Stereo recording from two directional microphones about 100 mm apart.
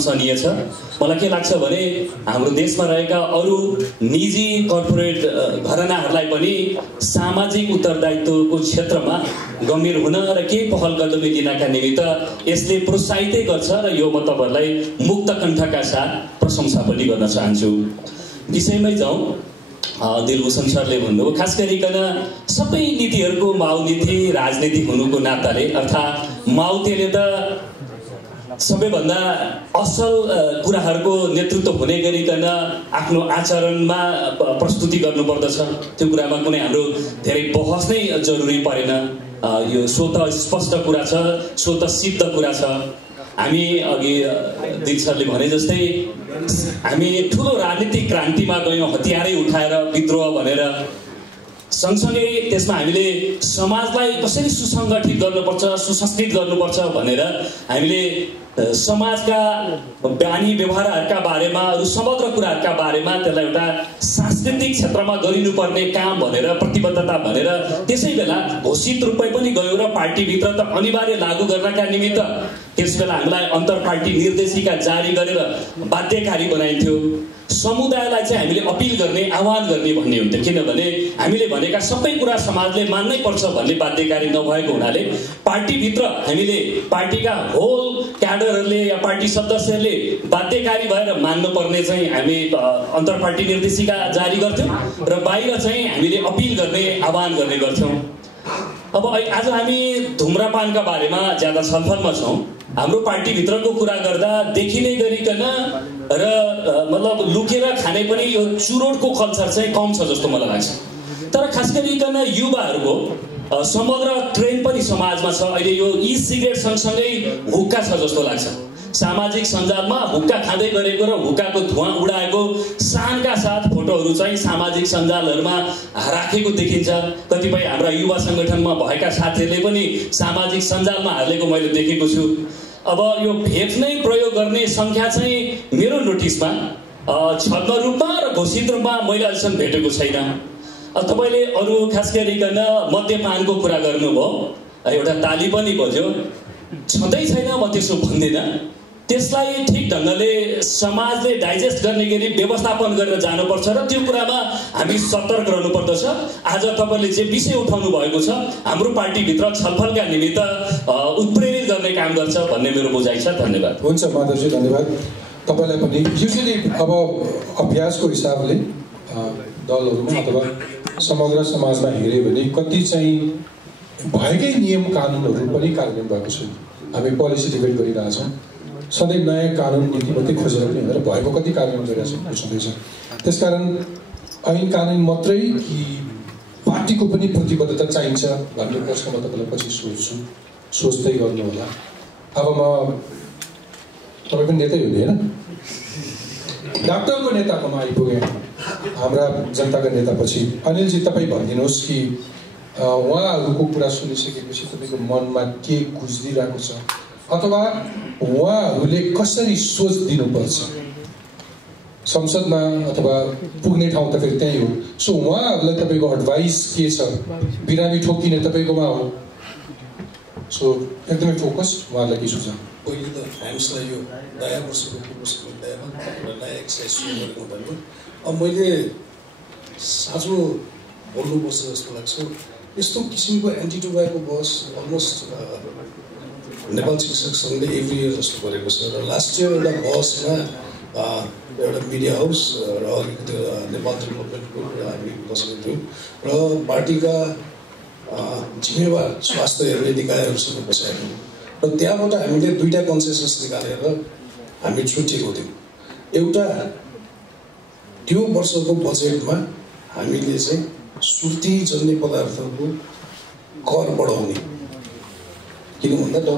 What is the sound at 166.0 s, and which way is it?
A man's voice, 35° right (ahead or behind).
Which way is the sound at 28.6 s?
35° right (ahead or behind).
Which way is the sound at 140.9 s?
35° right (ahead or behind).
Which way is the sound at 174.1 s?
45° right (ahead or behind).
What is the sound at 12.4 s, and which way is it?
Speech, 35° right (ahead or behind).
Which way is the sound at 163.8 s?
35° right (ahead or behind).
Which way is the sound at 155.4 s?
35° right (ahead or behind).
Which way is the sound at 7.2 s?
35° right (ahead or behind).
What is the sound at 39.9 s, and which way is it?
A man's voice, 35° right (ahead or behind).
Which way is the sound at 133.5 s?
35° right (ahead or behind).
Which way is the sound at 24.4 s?
35° right (ahead or behind).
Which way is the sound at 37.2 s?
35° right (ahead or behind).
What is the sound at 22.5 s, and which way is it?
A man's voice, 35° right (ahead or behind).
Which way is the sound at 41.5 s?
35° right (ahead or behind).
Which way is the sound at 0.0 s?
35° right (ahead or behind).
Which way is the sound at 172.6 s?
45° right (ahead or behind).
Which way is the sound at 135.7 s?
35° right (ahead or behind).